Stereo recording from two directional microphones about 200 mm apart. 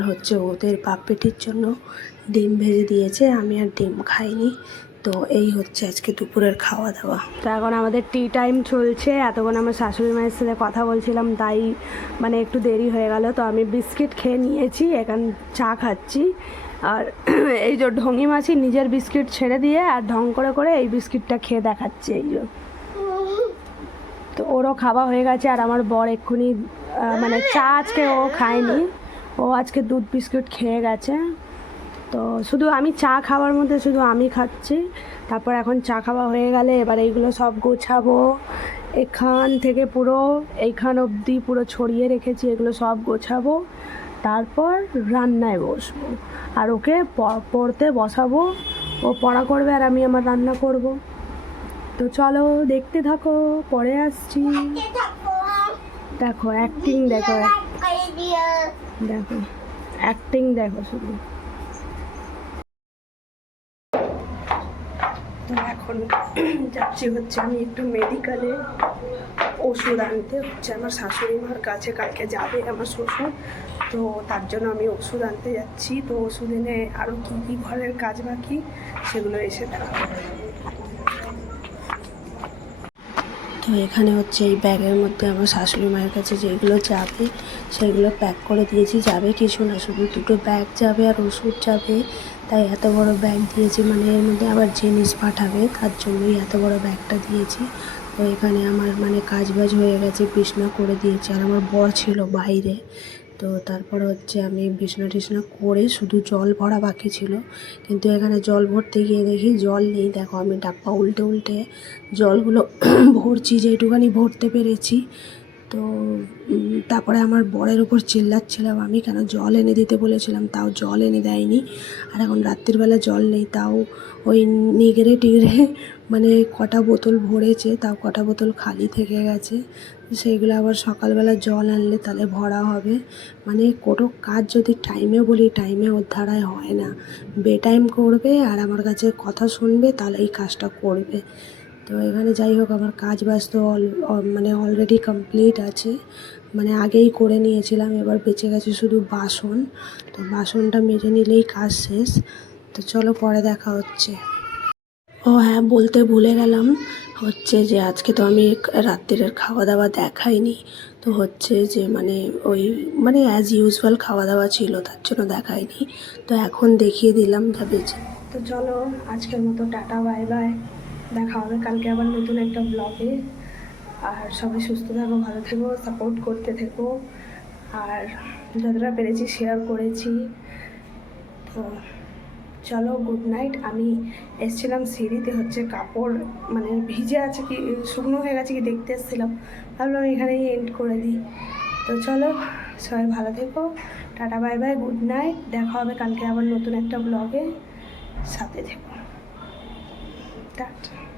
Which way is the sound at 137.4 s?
30° left (ahead or behind).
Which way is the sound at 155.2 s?
35° left (ahead or behind).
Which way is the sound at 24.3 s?
5° left (ahead or behind).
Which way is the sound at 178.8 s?
5° right (ahead or behind).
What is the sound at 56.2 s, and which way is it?
Speech, 10° left (ahead or behind).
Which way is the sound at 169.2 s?
Centre (ahead or behind).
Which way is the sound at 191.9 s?
10° right (ahead or behind).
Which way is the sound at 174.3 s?
10° right (ahead or behind).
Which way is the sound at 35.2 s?
Centre (ahead or behind).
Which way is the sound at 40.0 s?
5° left (ahead or behind).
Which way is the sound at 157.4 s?
35° left (ahead or behind).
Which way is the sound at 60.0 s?
10° left (ahead or behind).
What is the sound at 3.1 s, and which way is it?
A woman's voice, 30° left (ahead or behind).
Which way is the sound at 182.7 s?
Centre (ahead or behind).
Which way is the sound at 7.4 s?
Centre (ahead or behind).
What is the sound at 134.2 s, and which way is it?
Speech, 30° left (ahead or behind).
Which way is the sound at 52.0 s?
20° left (ahead or behind).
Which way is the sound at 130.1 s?
30° left (ahead or behind).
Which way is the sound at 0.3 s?
30° left (ahead or behind).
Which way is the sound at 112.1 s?
25° left (ahead or behind).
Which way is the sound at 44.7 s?
10° left (ahead or behind).